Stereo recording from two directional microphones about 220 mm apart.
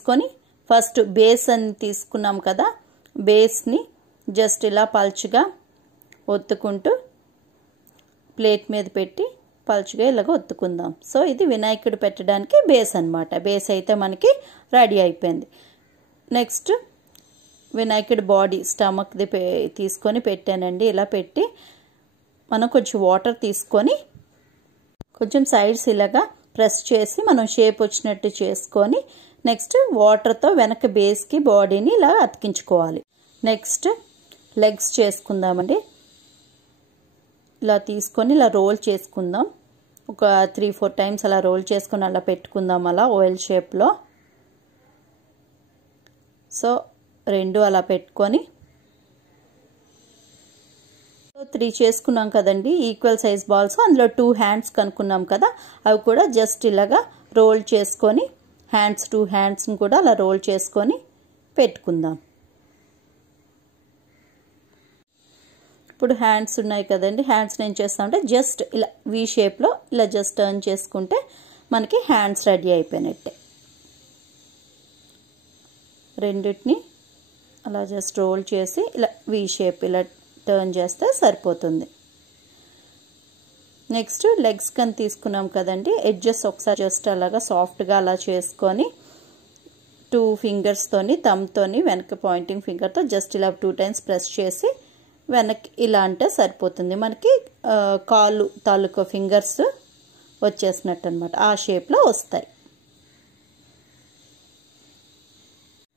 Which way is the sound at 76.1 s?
30° right (ahead or behind).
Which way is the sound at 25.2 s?
25° right (ahead or behind).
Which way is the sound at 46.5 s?
30° right (ahead or behind).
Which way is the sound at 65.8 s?
25° right (ahead or behind).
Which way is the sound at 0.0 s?
25° right (ahead or behind).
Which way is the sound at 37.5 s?
30° right (ahead or behind).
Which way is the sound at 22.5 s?
30° right (ahead or behind).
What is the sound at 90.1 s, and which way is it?
A woman's voice, 30° right (ahead or behind).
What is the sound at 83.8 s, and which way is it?
Speech, 30° right (ahead or behind).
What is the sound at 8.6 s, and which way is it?
A woman's voice, 30° right (ahead or behind).